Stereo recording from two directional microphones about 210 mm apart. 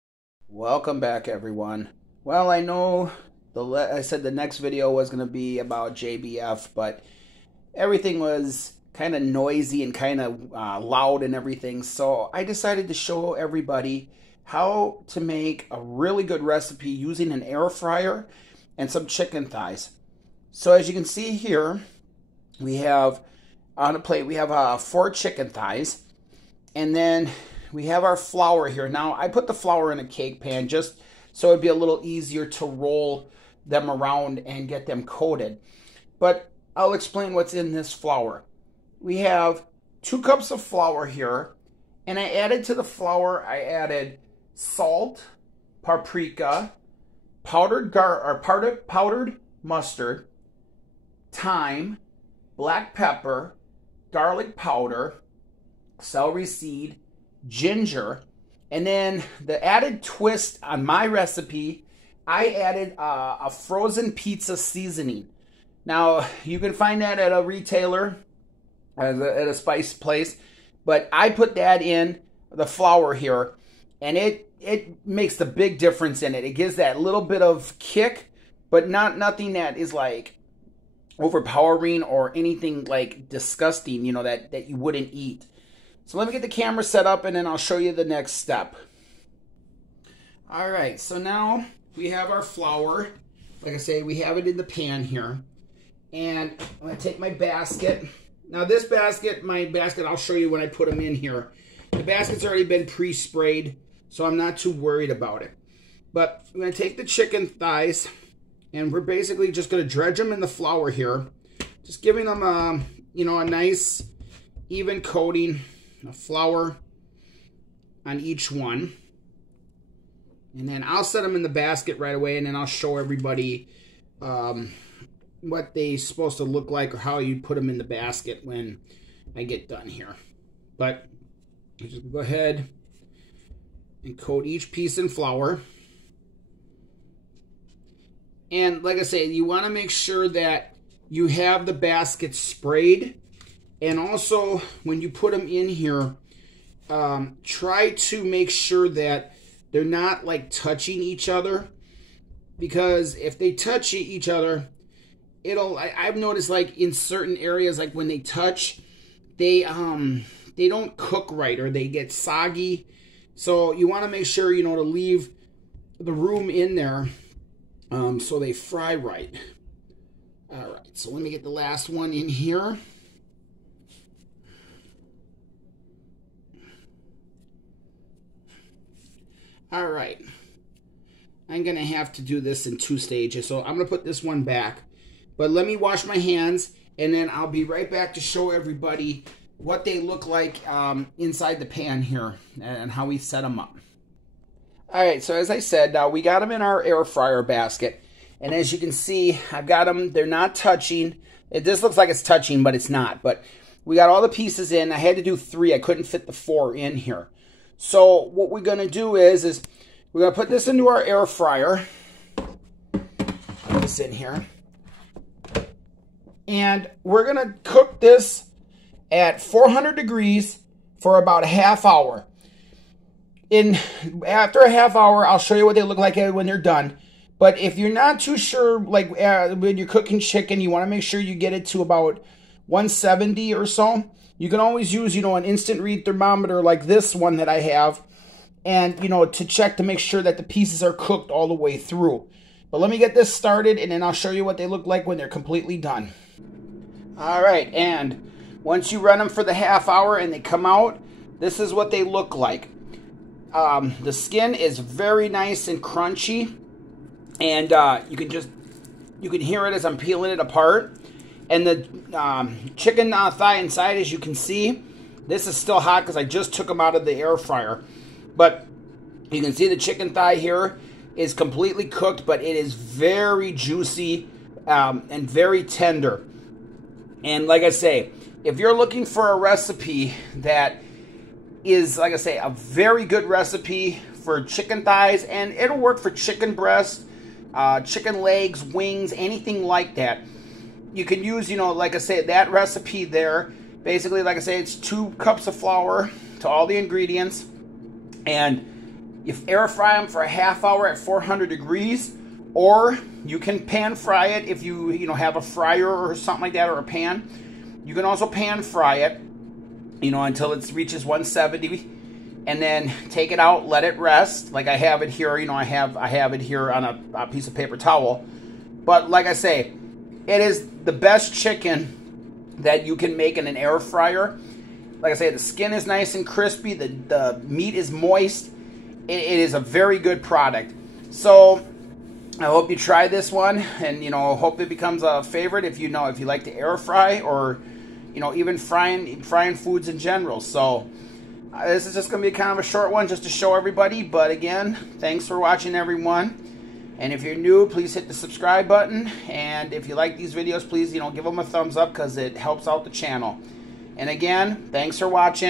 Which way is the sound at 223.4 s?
Centre (ahead or behind).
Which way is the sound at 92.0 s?
55° left (ahead or behind).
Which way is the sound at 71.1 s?
5° left (ahead or behind).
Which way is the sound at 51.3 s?
15° left (ahead or behind).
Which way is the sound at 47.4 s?
5° left (ahead or behind).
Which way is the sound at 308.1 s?
Centre (ahead or behind).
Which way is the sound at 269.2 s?
Centre (ahead or behind).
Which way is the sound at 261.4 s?
Centre (ahead or behind).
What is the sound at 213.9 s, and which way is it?
Speech, 15° left (ahead or behind).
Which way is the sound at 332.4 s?
5° left (ahead or behind).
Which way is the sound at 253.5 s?
Centre (ahead or behind).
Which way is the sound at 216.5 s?
10° left (ahead or behind).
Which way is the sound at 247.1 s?
Centre (ahead or behind).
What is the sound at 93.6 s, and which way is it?
Speech, 40° left (ahead or behind).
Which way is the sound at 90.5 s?
30° left (ahead or behind).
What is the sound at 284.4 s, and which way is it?
Speech, 5° left (ahead or behind).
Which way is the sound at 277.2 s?
5° left (ahead or behind).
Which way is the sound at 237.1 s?
10° left (ahead or behind).